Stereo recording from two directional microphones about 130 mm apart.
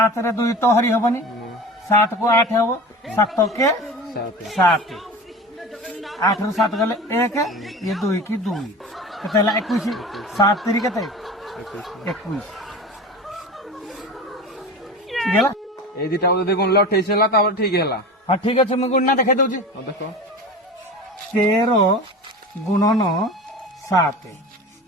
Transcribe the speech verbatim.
पांच रे दुई तो हरी हबनी सात को आठ हब सात के सात आठ रु सात गले एक ये दुई की दुई केते इक्कीस सात तीन केते इक्कीस ठीक है ए दिटा जदी गुणला अट्ठाईस हला तापर ठीक हैला हां ठीक है मैं गुणना देखाई दउची देखो तेरह गुणन सात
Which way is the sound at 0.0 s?
20° left (ahead or behind).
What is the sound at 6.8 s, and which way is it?
Speech, 20° left (ahead or behind).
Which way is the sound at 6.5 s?
Centre (ahead or behind).